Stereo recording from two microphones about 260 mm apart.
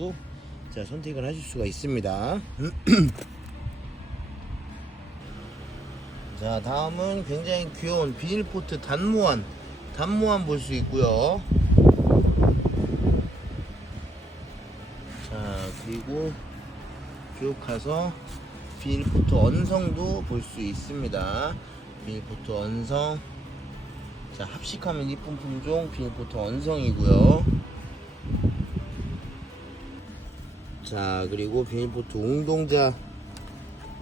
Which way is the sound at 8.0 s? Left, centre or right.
Centre.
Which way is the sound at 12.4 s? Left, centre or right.
Centre.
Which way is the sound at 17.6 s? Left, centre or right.
Centre.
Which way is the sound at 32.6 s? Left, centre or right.
Centre.